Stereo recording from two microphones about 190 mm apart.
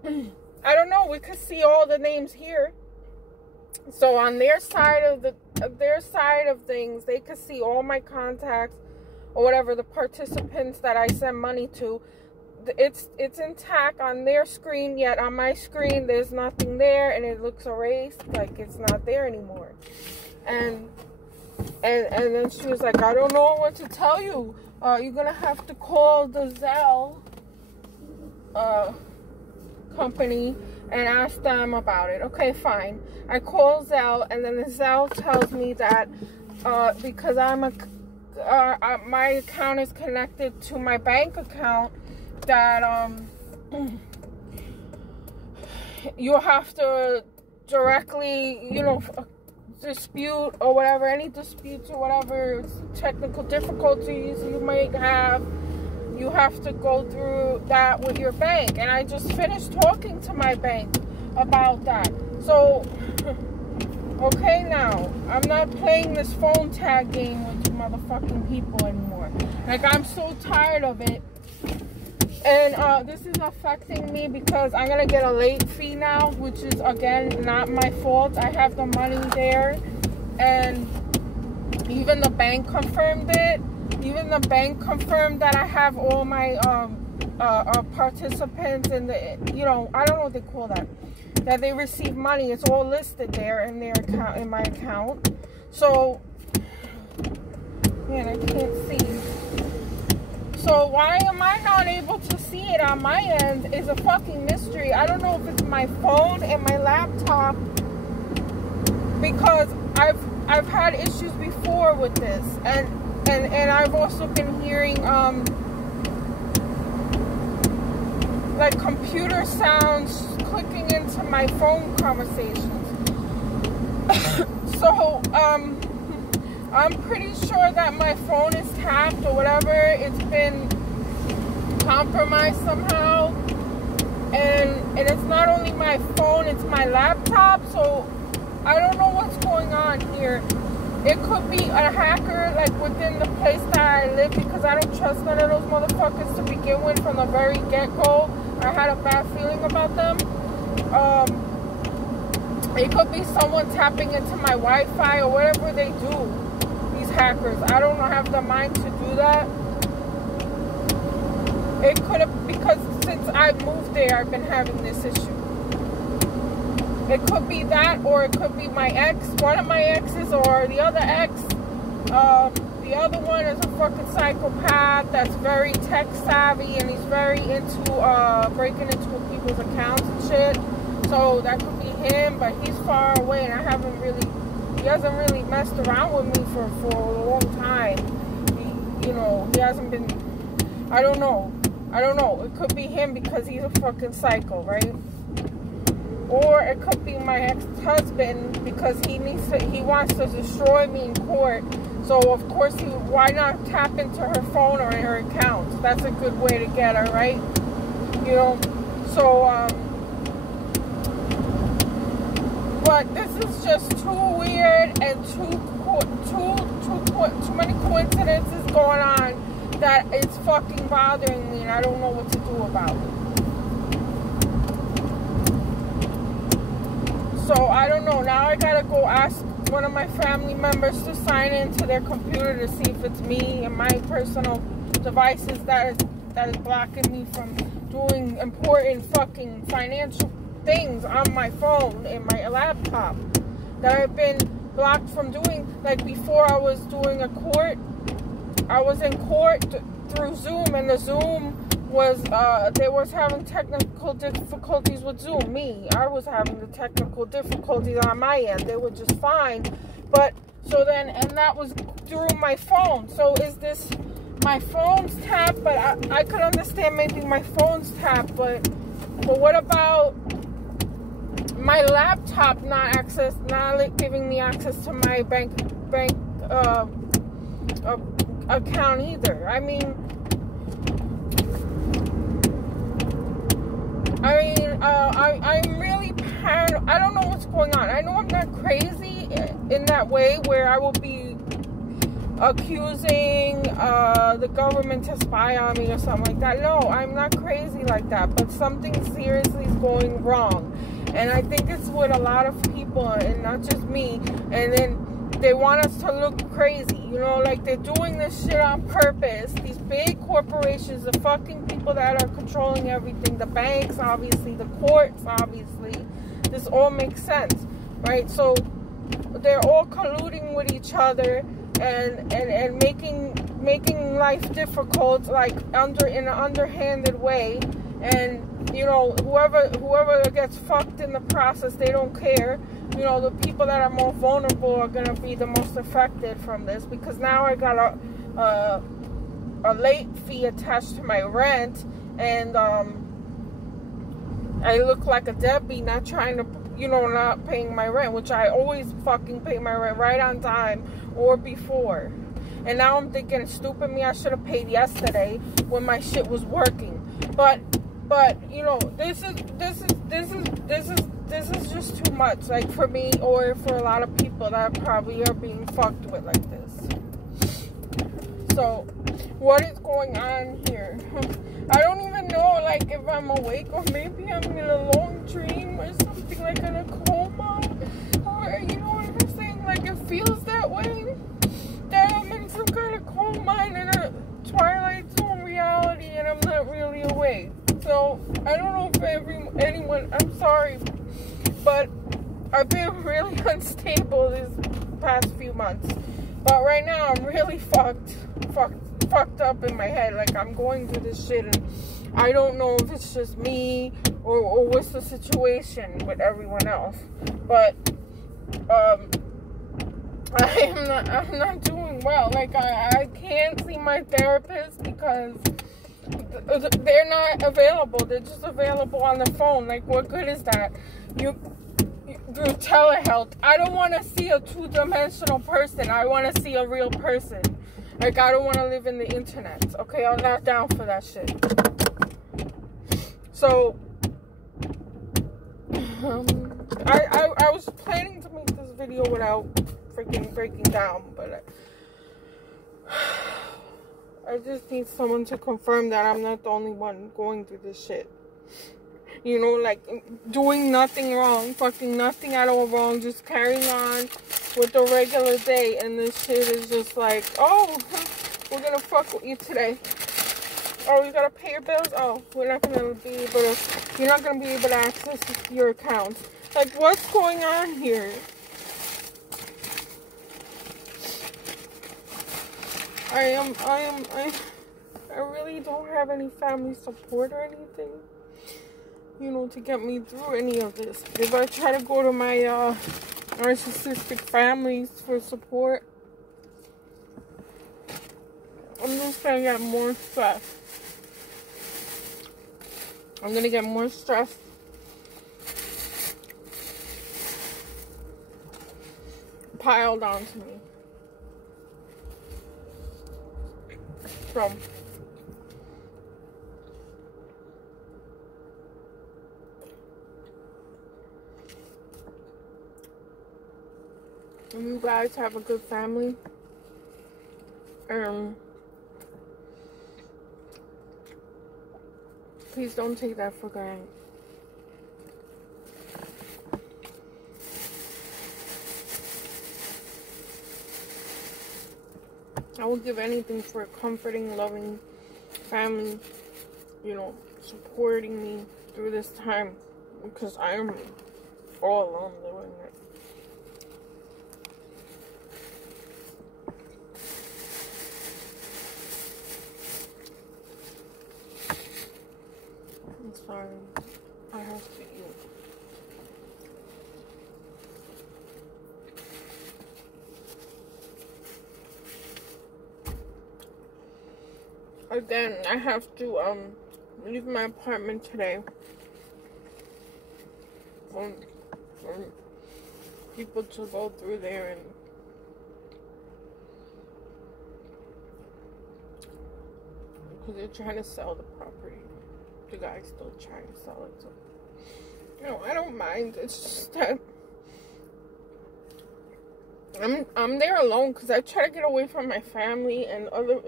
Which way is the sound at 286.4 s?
50° left (ahead or behind).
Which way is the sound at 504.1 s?
55° left (ahead or behind).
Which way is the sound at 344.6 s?
60° left (ahead or behind).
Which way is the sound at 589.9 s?
65° left (ahead or behind).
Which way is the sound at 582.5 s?
65° left (ahead or behind).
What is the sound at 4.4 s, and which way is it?
Speech, 55° left (ahead or behind).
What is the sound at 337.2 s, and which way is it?
Speech, 55° left (ahead or behind).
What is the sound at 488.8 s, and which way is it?
Speech, 50° left (ahead or behind).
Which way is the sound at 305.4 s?
60° left (ahead or behind).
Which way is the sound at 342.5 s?
55° left (ahead or behind).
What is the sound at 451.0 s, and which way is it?
Speech, 60° left (ahead or behind).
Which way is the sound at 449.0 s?
75° left (ahead or behind).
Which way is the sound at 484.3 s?
70° left (ahead or behind).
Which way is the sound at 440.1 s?
55° left (ahead or behind).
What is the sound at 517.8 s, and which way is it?
Speech, 55° left (ahead or behind).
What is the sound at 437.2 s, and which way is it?
Speech, 55° left (ahead or behind).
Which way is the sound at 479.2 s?
70° left (ahead or behind).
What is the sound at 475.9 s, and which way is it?
A woman's voice, 65° left (ahead or behind).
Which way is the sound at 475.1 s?
60° left (ahead or behind).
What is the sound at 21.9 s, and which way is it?
Speech, 65° left (ahead or behind).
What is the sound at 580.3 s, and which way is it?
A woman's voice, 65° left (ahead or behind).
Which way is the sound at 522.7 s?
55° left (ahead or behind).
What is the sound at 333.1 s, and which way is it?
Speech, 50° left (ahead or behind).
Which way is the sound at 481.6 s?
75° left (ahead or behind).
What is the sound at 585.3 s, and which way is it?
A woman's voice, 50° left (ahead or behind).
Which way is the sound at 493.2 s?
70° left (ahead or behind).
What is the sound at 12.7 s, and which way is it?
Speech, 60° left (ahead or behind).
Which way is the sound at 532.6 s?
45° left (ahead or behind).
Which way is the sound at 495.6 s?
60° left (ahead or behind).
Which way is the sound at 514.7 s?
55° left (ahead or behind).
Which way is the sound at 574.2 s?
65° left (ahead or behind).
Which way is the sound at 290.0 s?
60° left (ahead or behind).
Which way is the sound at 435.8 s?
50° left (ahead or behind).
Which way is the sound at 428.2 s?
65° left (ahead or behind).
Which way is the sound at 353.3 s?
55° left (ahead or behind).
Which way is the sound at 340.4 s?
55° left (ahead or behind).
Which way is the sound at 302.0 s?
55° left (ahead or behind).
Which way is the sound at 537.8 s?
50° left (ahead or behind).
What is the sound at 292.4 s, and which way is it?
Speech, 55° left (ahead or behind).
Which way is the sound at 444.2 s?
65° left (ahead or behind).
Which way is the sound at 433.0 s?
50° left (ahead or behind).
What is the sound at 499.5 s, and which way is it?
A woman's voice, 75° left (ahead or behind).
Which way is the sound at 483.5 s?
30° left (ahead or behind).